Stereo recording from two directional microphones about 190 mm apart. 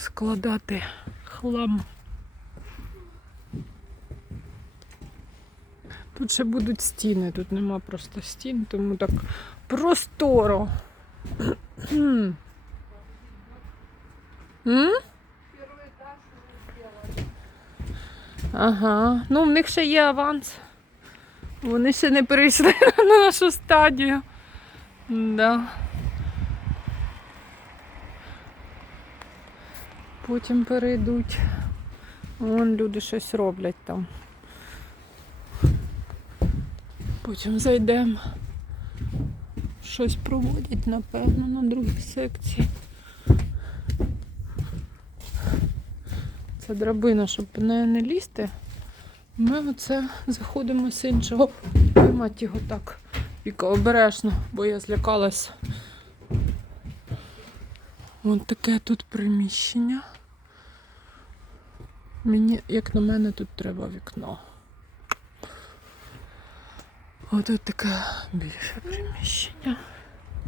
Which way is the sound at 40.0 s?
40° right (ahead or behind).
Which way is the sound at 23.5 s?
10° right (ahead or behind).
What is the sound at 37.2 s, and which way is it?
A woman's voice, 30° right (ahead or behind).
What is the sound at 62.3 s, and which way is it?
Speech, 15° right (ahead or behind).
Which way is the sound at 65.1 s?
25° right (ahead or behind).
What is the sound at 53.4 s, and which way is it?
Speech, 15° right (ahead or behind).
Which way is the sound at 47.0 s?
25° right (ahead or behind).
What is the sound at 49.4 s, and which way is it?
Speech, 25° right (ahead or behind).